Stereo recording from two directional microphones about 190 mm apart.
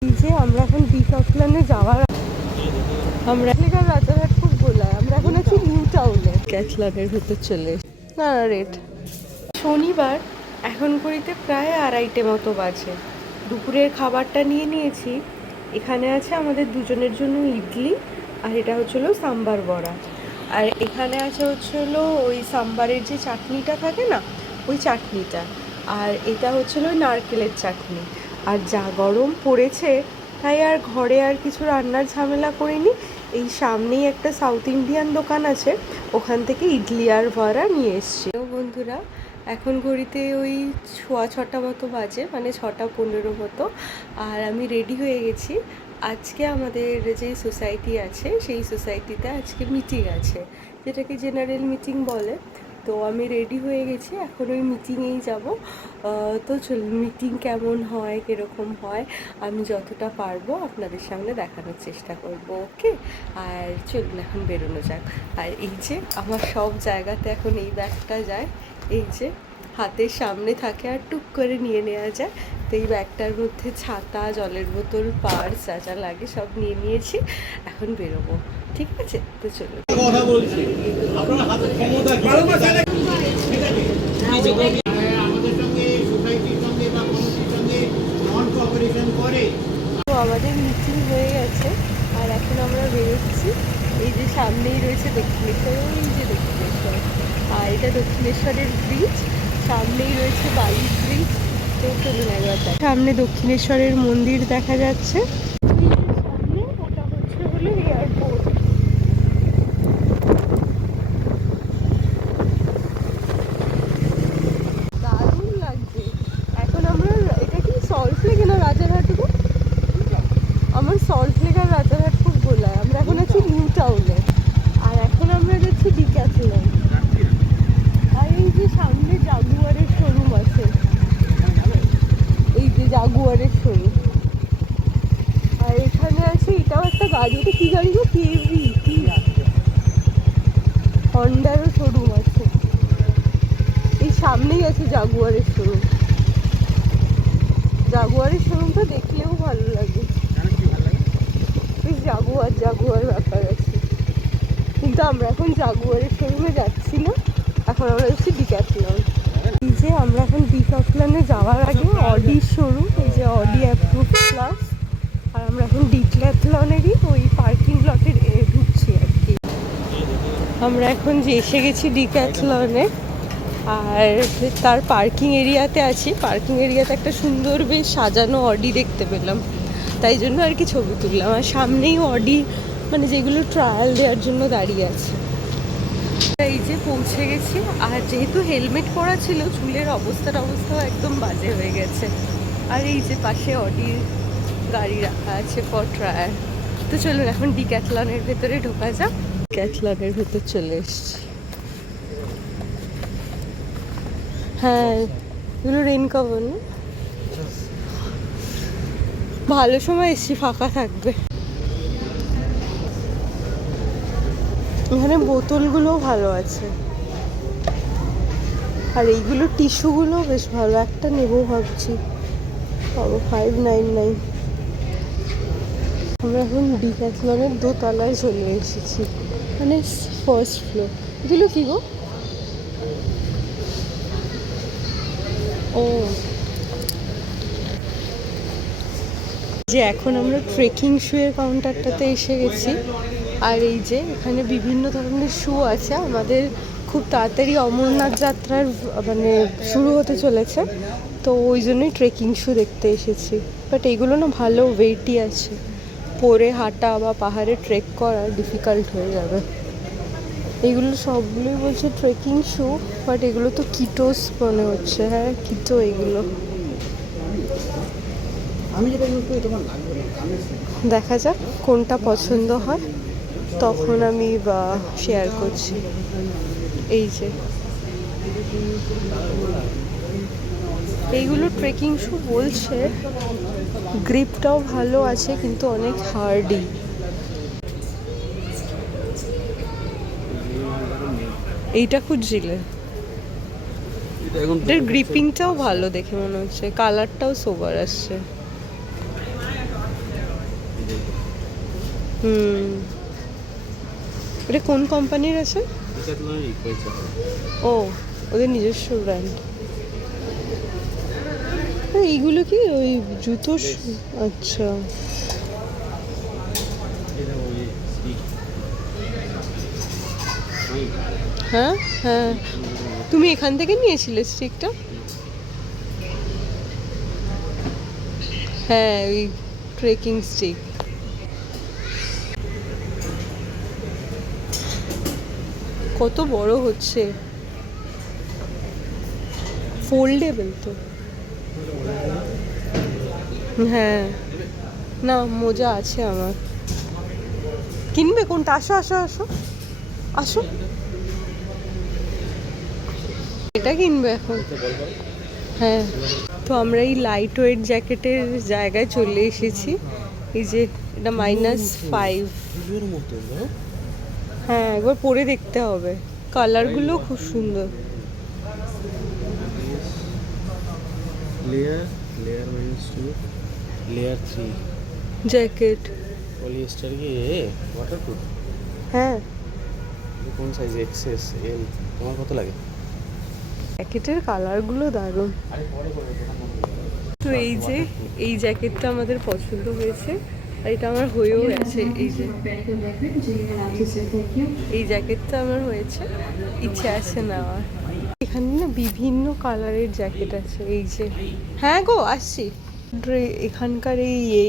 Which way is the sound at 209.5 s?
15° right (ahead or behind).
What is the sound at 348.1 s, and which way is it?
Speech, 15° right (ahead or behind).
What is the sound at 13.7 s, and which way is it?
Speech, 10° left (ahead or behind).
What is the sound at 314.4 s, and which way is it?
Speech, 20° right (ahead or behind).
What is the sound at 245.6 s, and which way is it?
Speech, 10° right (ahead or behind).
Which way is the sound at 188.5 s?
5° right (ahead or behind).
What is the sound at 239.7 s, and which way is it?
Speech, 10° right (ahead or behind).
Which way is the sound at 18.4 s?
5° left (ahead or behind).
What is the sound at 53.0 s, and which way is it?
Speech, 10° right (ahead or behind).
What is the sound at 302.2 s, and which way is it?
Speech, 15° right (ahead or behind).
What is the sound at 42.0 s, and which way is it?
Speech, 10° right (ahead or behind).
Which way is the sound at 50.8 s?
10° right (ahead or behind).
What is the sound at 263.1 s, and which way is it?
A woman's voice, 15° right (ahead or behind).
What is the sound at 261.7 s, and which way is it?
A woman's voice, 35° right (ahead or behind).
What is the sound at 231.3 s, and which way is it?
A woman's voice, 40° right (ahead or behind).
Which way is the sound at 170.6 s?
Centre (ahead or behind).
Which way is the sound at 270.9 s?
15° right (ahead or behind).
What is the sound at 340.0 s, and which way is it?
Speech, 15° right (ahead or behind).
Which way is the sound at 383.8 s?
5° right (ahead or behind).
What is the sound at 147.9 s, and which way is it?
Speech, 15° right (ahead or behind).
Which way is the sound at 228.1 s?
65° right (ahead or behind).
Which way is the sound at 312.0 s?
30° right (ahead or behind).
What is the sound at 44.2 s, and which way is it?
Speech, 10° right (ahead or behind).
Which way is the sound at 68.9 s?
5° left (ahead or behind).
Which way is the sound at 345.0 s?
15° right (ahead or behind).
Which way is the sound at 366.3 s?
5° right (ahead or behind).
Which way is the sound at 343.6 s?
10° right (ahead or behind).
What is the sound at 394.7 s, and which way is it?
Speech, 10° right (ahead or behind).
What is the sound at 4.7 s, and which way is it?
Vehicle, 20° right (ahead or behind).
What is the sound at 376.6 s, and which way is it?
Speech, 50° right (ahead or behind).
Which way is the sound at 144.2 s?
20° right (ahead or behind).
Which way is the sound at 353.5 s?
Centre (ahead or behind).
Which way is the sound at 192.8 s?
5° left (ahead or behind).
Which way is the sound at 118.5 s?
25° right (ahead or behind).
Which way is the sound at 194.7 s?
5° left (ahead or behind).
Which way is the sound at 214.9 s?
25° right (ahead or behind).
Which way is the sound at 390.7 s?
5° right (ahead or behind).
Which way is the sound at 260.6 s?
20° right (ahead or behind).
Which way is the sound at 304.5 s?
10° right (ahead or behind).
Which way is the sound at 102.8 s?
Centre (ahead or behind).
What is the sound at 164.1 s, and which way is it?
Speech, 55° right (ahead or behind).